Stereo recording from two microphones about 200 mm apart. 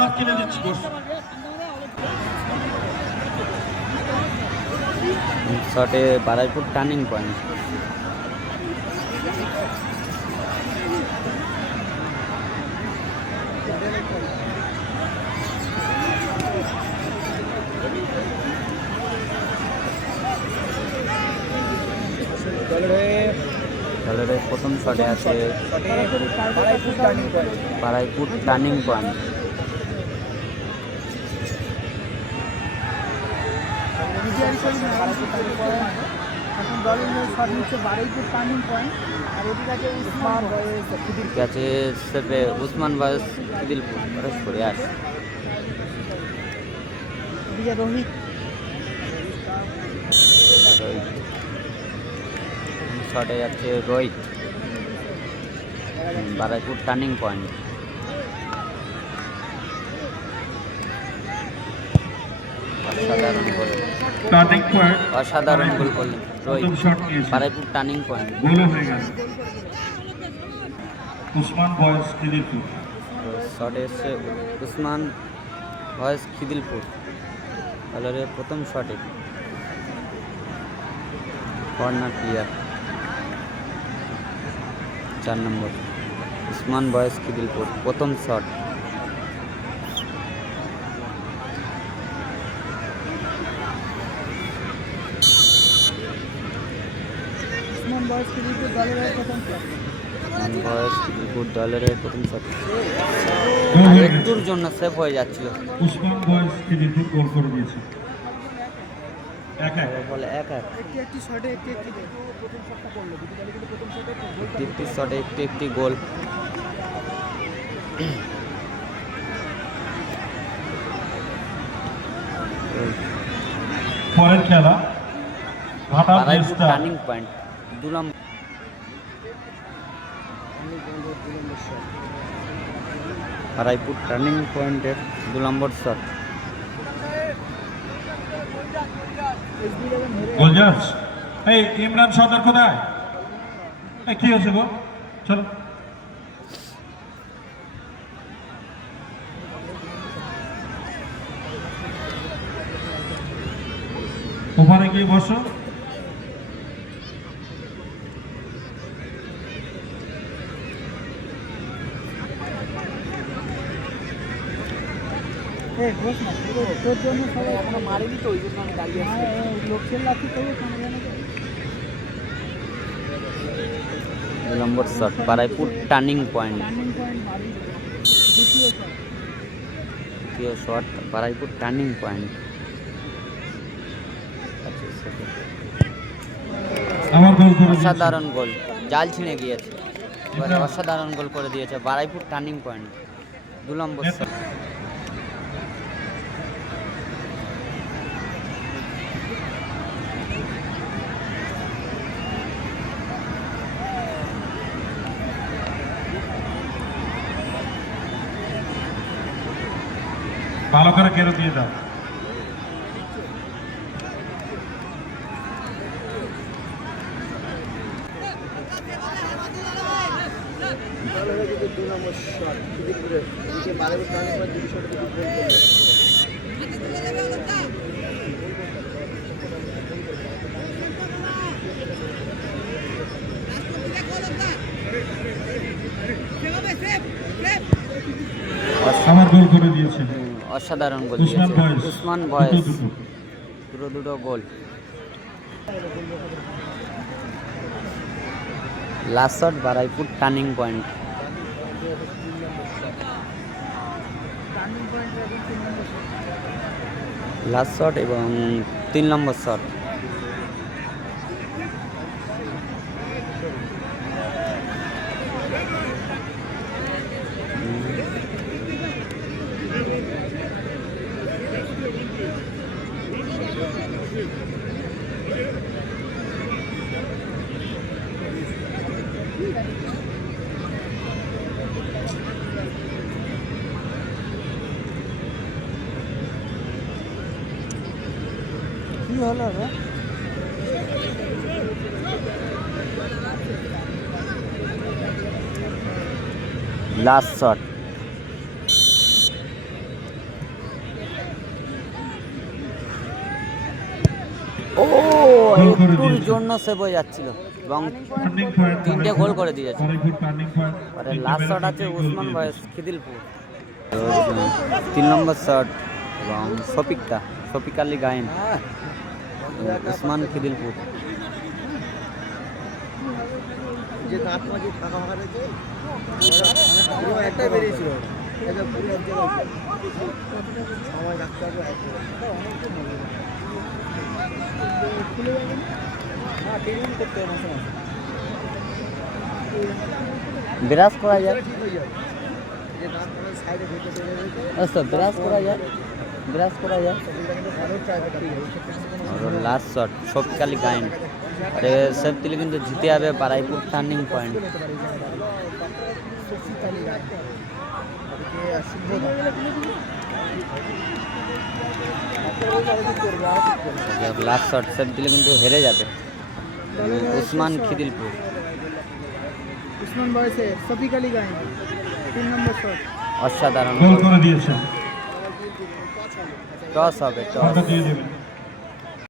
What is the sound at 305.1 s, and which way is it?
Wild animals, 15° right (ahead or behind).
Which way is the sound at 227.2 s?
25° right (ahead or behind).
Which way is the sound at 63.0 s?
50° left (ahead or behind).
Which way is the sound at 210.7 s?
60° left (ahead or behind).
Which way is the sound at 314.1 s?
25° right (ahead or behind).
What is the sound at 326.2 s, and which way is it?
Speech, 15° right (ahead or behind).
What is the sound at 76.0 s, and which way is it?
Speech, 5° left (ahead or behind).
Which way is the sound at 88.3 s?
5° left (ahead or behind).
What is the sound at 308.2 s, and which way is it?
A man's voice, 60° left (ahead or behind).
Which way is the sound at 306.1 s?
10° right (ahead or behind).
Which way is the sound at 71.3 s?
55° left (ahead or behind).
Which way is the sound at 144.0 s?
55° left (ahead or behind).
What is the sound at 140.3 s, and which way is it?
A man's voice, 60° left (ahead or behind).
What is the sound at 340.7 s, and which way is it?
Speech, 10° left (ahead or behind).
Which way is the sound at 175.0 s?
5° left (ahead or behind).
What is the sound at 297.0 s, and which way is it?
A man's voice, 15° right (ahead or behind).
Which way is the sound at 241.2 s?
60° left (ahead or behind).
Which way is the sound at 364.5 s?
5° right (ahead or behind).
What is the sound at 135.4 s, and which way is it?
Speech, 5° left (ahead or behind).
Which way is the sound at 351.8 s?
Centre (ahead or behind).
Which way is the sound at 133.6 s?
Centre (ahead or behind).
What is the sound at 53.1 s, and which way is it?
Speech, 10° left (ahead or behind).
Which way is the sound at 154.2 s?
50° left (ahead or behind).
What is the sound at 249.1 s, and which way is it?
Speech, 15° right (ahead or behind).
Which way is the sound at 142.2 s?
60° left (ahead or behind).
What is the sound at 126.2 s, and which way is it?
Speech, centre (ahead or behind).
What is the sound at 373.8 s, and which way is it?
Speech, 60° left (ahead or behind).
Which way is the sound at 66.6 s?
55° left (ahead or behind).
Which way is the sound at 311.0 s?
15° right (ahead or behind).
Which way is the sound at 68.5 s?
60° left (ahead or behind).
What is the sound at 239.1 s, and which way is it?
A man's voice, 55° left (ahead or behind).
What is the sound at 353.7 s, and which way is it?
Speech, 15° right (ahead or behind).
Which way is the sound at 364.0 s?
30° right (ahead or behind).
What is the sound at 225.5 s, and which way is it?
Buzzer, 15° right (ahead or behind).